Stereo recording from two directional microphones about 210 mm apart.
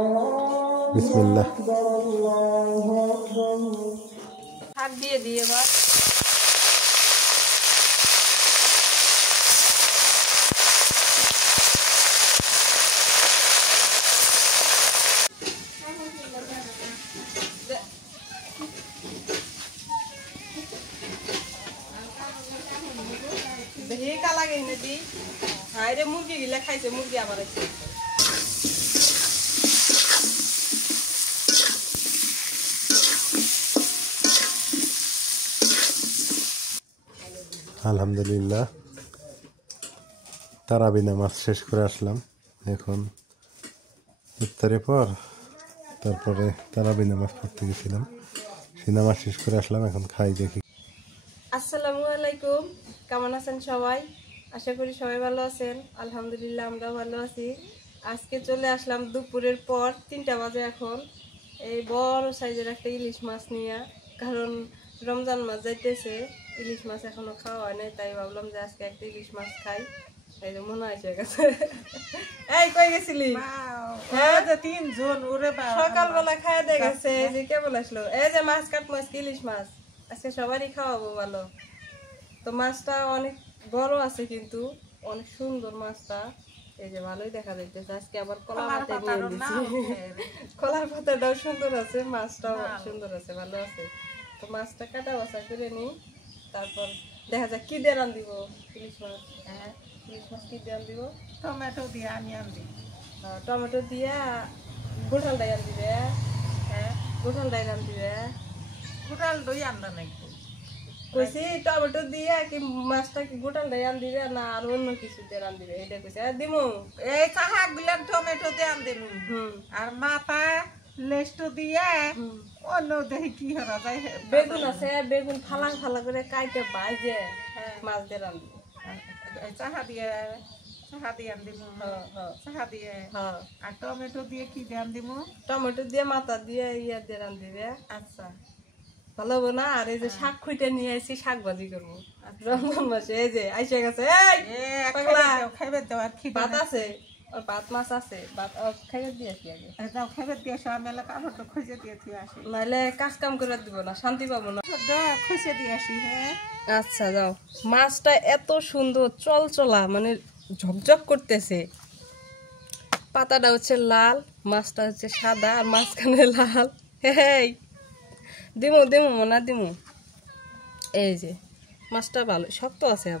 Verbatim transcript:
বিসমিল্লাহ। শাক দিয়ে দিই এবার। দেখি কালা গেছে দি হাইরে মুরগি গিলা খাইছে, মুরগি আবার আছে। আলহামদুলিল্লাহ তারাবি নামাজ শেষ করে আসলাম। এখন ইফতারের পর তারপরে তারাবি নামাজ পড়তে গেছিলাম, সেই নামাজ শেষ করে আসলাম, এখন খাই দেখি। আসসালামু আলাইকুম, কেমন আছেন সবাই? আশা করি সবাই ভালো আছেন। আলহামদুলিল্লাহ আমরা ভালো আছি। আজকে চলে আসলাম দুপুরের পর, তিনটা বাজে এখন। এই বড় সাইজের একটা ইলিশ মাছ নিয়ে, কারণ রমজান মাছ যাইতেছে, ইলিশ মাছ এখনো খাওয়া হয় নাই, তাই ভাবলাম যে আজকে একটা ইলিশ মাছ খাই। এই যে মনে হয়েছে গেছে। এই কই গেছিলি? সকালবেলা খাওয়া দিয়ে গেছে, এই যে কেবল আসলো। এই যে মাছ কাট মাছ, ইলিশ মাছ আজকে সবারই খাওয়াবো ভালো। তো মাছটা অনেক বড় আছে, কিন্তু অনেক সুন্দর মাছটা, এই যে ভালোই দেখা যাইতেছে। আজকে আবার কলা পাতা নিয়ে দিছি, কলার পাতাটাও সুন্দর আছে, মাছটাও সুন্দর আছে, ভালো আছে। তো মাছটা কাটা বাছা করে নিই, তারপর দেখা যাক কি দিয়ে রান দিব ইলিশ মাছ। হ্যাঁ ইলিশ মাছ কি দিয়ে রান দিব? টমেটো দিয়ে আমি আন দিই। টমেটো দিয়া গোঠাল ডাই আন দিবে। হ্যাঁ গোঠাল ডাই রান দিবে। গোঠাল দই আনবা নাকি কইছি? টমেটো দিয়ে কি মাছটা কি গোটাল ডাই আন দিবে না আর অন্য কিছু দিয়ে রান দিবে? এটা কইছে দিমু। এই শাক গুলা টমেটো দিয়ে আন দিমু, আর মাথা লেস্টো দিয়ে অন্য দেখি কি হরা যায়। বেগুন আছে, বেগুন ফালা ফালা করে কাইটে ভাজে মাছ দিয়ে রান দিবে। চাহা দিয়ে চাহা দিয়ে আন দিমু। চাহা দিয়ে আর টমেটো দিয়ে কি দিয়ে আন দিমু? টমেটো দিয়ে মাথা দিয়ে ইয়া দিয়ে রান দিবে। আচ্ছা ভালো হবো না? আর এই যে শাক খুঁটে নিয়ে আসি, শাক ভাজি করবো রমজান মাসে। এই যে আইসে গেছে, ভাত আছে, ভাত মাছ আছে, ভাত খাইবে দিয়েছি আগে। খাইবে দিয়েছো, আমি কাপড়টা খুঁজে দিয়েছি আসি, নাহলে কাজ কাম করে দিব না, শান্তি পাবো না। খুঁজে দিয়ে আসি। হ্যাঁ আচ্ছা যাও। মাছটা এত সুন্দর চলচলা, মানে ঝকঝক করতেছে। পাতাটা হচ্ছে লাল, মাছটা হচ্ছে সাদা, আর মাঝখানে লাল। হ্যাঁ দিমু দিমু না দিমু। এই যে মাছটা ভালো শক্ত আছে।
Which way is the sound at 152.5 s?
15° left (ahead or behind).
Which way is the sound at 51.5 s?
15° left (ahead or behind).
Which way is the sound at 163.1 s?
45° left (ahead or behind).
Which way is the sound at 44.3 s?
25° right (ahead or behind).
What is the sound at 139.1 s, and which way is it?
Speech, 20° left (ahead or behind).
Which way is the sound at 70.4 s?
15° left (ahead or behind).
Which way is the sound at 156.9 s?
45° left (ahead or behind).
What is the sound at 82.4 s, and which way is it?
Speech, 15° left (ahead or behind).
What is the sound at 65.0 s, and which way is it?
Speech, 15° left (ahead or behind).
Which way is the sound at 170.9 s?
40° left (ahead or behind).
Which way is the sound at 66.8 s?
15° left (ahead or behind).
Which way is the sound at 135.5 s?
20° left (ahead or behind).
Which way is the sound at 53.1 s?
15° left (ahead or behind).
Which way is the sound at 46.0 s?
45° right (ahead or behind).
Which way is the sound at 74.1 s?
20° left (ahead or behind).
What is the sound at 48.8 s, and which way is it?
Speech, 35° right (ahead or behind).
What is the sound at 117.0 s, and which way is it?
Speech, 5° right (ahead or behind).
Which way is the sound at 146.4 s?
20° left (ahead or behind).